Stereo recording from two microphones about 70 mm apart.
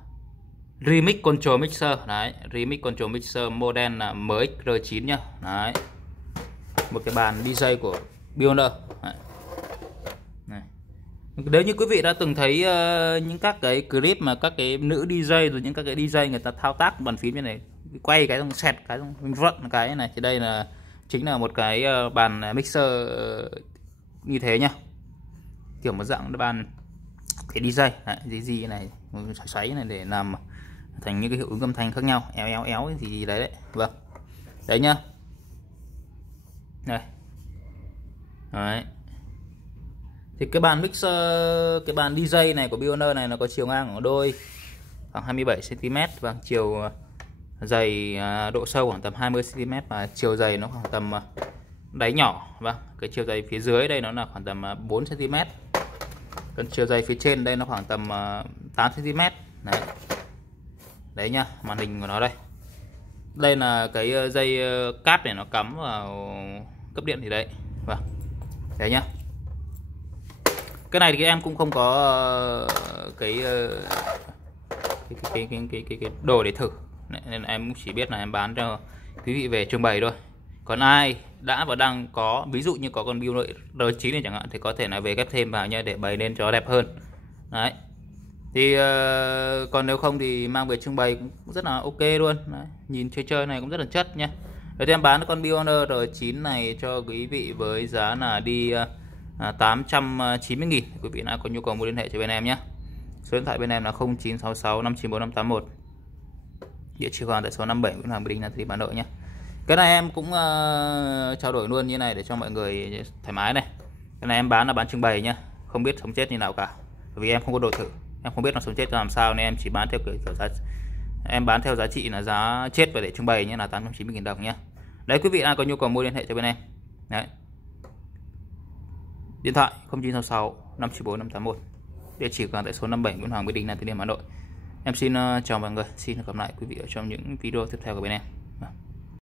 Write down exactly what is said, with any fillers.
remix control mixer đấy, remix control mixer model là mới R chín nhá. Đấy. Một cái bàn đi dây của Pioneer. Đấy. Này. Nếu như quý vị đã từng thấy uh, những các cái clip mà các cái nữ đi dây rồi những các cái đi dây người ta thao tác bàn phím như này, quay cái xong xẹt cái xong vận cái này, thì đây là chính là một cái uh, bàn mixer uh, như thế nhá. Kiểu một dạng bàn cái đi dây đấy, gì gì này, xoáy xoáy này để làm thành những cái hiệu ứng âm thanh khác nhau, éo éo éo gì, gì đấy đấy. Vâng. Đấy nhá. Đây. Đấy. Thì cái bàn mixer, cái bàn đi dây này của Pioneer này nó có chiều ngang của đôi khoảng hai mươi bảy xăng ti mét, và chiều dày độ sâu khoảng tầm hai mươi xăng ti mét, và chiều dày nó khoảng tầm đáy nhỏ. Vâng, cái chiều dày phía dưới đây nó là khoảng tầm bốn xăng ti mét. Còn chiều dày phía trên đây nó khoảng tầm tám xăng ti mét. Đấy. Đấy nhá, màn hình của nó đây. Đây là cái dây cáp để nó cắm vào cấp điện thì đấy. Vâng. Đấy nhá. Cái này thì em cũng không có cái cái cái cái cái, cái, cái đồ để thử, nên em chỉ biết là em bán cho quý vị về trưng bày thôi. Còn ai đã và đang có, ví dụ như có con Pioneer R chín này chẳng hạn, thì có thể là về ghép thêm vào nha, để bày lên cho đẹp hơn. Đấy. Thì uh, còn nếu không thì mang về trưng bày cũng rất là ok luôn. Đấy. Nhìn chơi chơi này cũng rất là chất nha. Đấy, thì em bán con Pioneer R chín này cho quý vị với giá là đi uh, tám trăm chín mươi nghìn. Quý vị nào có nhu cầu mua liên hệ cho bên em nhé. Số điện thoại bên em là không chín sáu sáu năm chín bốn năm tám một. Địa chỉ còn tại số năm mươi bảy Nguyễn Hoàng Bình, Nam Thị, Hà Nội nhé. Cái này em cũng uh, trao đổi luôn như này để cho mọi người thoải mái này. Cái này em bán là bán trưng bày nhá, không biết sống chết như nào cả. Bởi vì em không có đồ thử, em không biết nó sống chết làm sao, nên em chỉ bán theo kiểu giá, em bán theo giá trị là giá chết và để trưng bày nhé, là tám trăm chín mươi nghìn đồng nhé. Đấy, quý vị nào có nhu cầu mua liên hệ cho bên em. Đấy. Điện thoại không chín sáu sáu năm chín bốn năm tám một. Địa chỉ còn tại số năm mươi bảy Nguyễn Hoàng Bình, Nam Thị, Hà Nội. Em xin uh, chào mọi người, xin gặp lại quý vị ở trong những video tiếp theo của bên em.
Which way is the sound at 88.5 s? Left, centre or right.
Left.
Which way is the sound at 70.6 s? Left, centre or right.
Left.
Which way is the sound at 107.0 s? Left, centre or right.
Left.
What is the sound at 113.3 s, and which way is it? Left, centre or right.
A man's voice, centre.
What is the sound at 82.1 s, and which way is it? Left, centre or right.
Speech, left.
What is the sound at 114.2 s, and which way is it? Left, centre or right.
A man's voice, left.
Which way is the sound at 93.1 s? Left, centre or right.
Left.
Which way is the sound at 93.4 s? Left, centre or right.
Centre.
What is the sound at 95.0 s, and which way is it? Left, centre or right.
A man's voice, left.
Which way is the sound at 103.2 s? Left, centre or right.
Left.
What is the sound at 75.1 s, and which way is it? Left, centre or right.
Speech, left.